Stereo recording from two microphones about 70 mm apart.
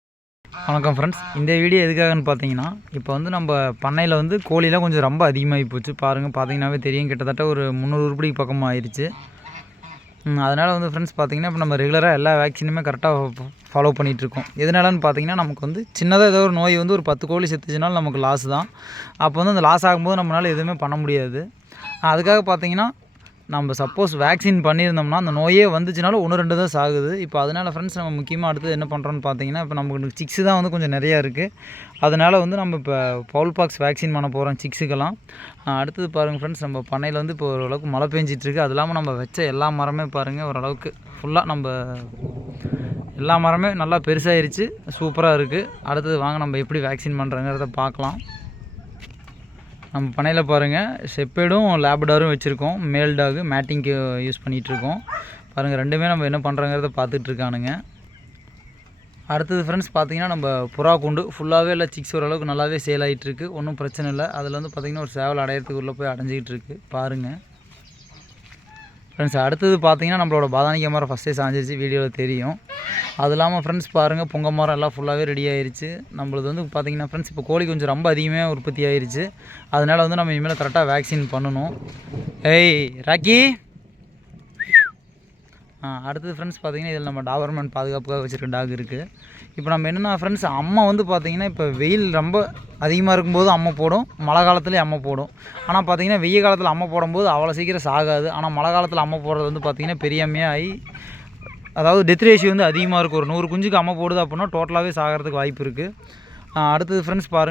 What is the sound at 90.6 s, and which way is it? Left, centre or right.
Speech, right.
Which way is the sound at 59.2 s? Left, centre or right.
Right.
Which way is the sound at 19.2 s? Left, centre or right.
Right.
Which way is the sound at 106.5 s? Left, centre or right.
Right.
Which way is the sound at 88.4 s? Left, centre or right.
Right.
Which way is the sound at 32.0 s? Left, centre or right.
Right.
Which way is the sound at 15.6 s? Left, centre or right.
Right.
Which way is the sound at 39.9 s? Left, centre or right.
Right.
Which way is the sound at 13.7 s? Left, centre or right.
Right.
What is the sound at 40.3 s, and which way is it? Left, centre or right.
Speech, centre.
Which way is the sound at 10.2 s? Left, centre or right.
Right.